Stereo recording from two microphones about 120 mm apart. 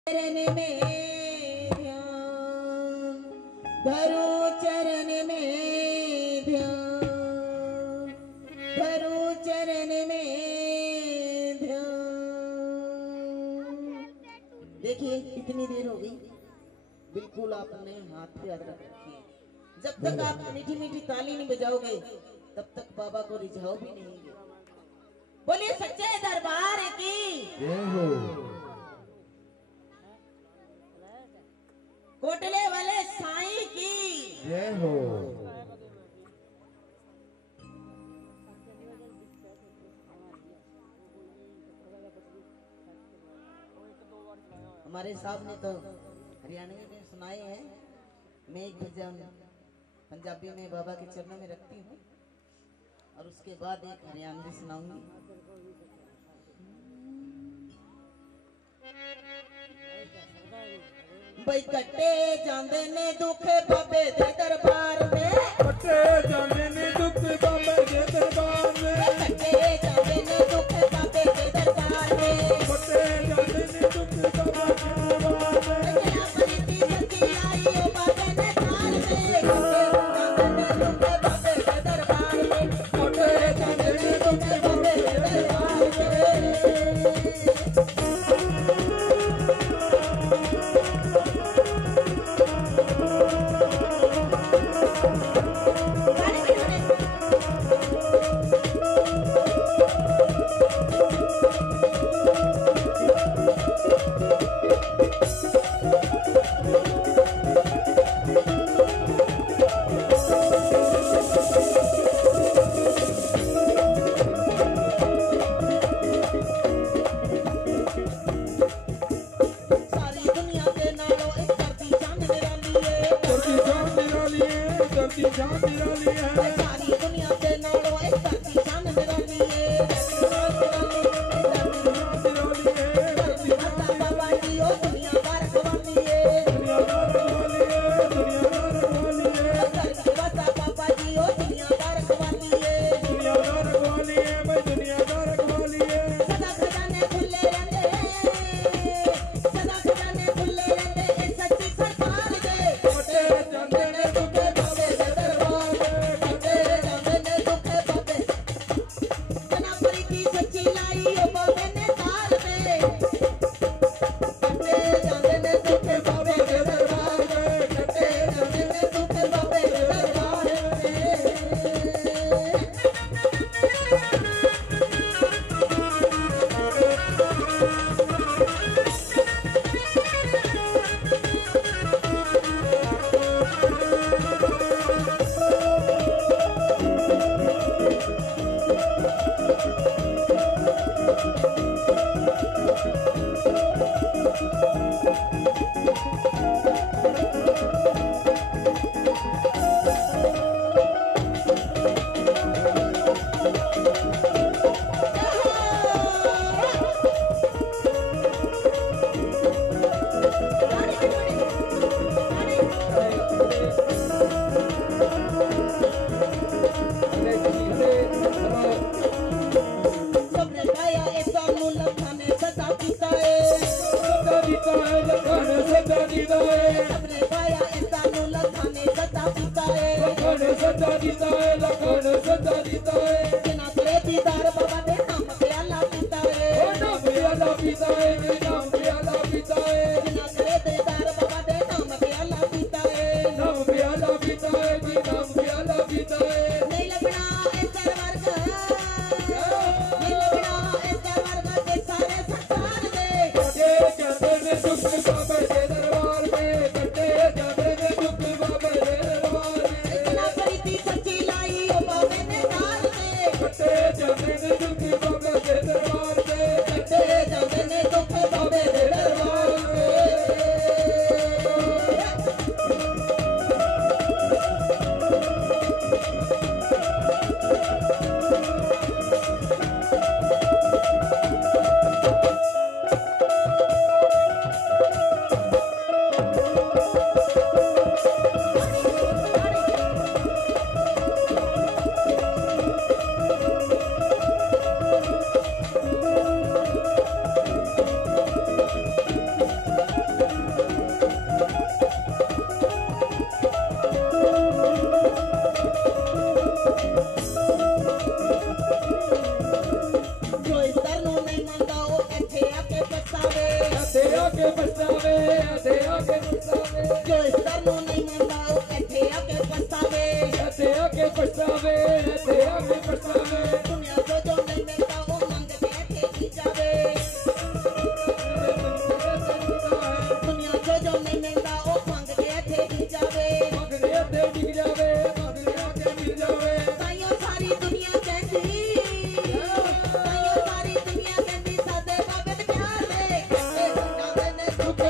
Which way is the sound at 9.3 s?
10° right (ahead or behind).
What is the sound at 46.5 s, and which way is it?
Speech, 10° right (ahead or behind).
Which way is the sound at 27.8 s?
15° left (ahead or behind).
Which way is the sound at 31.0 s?
40° right (ahead or behind).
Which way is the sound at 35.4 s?
35° right (ahead or behind).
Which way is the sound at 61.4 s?
10° right (ahead or behind).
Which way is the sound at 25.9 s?
10° right (ahead or behind).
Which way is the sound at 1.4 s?
10° right (ahead or behind).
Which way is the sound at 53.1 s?
10° right (ahead or behind).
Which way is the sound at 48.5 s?
10° right (ahead or behind).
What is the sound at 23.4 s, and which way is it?
A man's voice, 10° right (ahead or behind).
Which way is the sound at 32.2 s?
10° right (ahead or behind).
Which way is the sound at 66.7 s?
15° left (ahead or behind).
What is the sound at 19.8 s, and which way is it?
A man's voice, 10° right (ahead or behind).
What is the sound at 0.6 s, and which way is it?
A man's voice, 10° right (ahead or behind).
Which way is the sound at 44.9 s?
10° right (ahead or behind).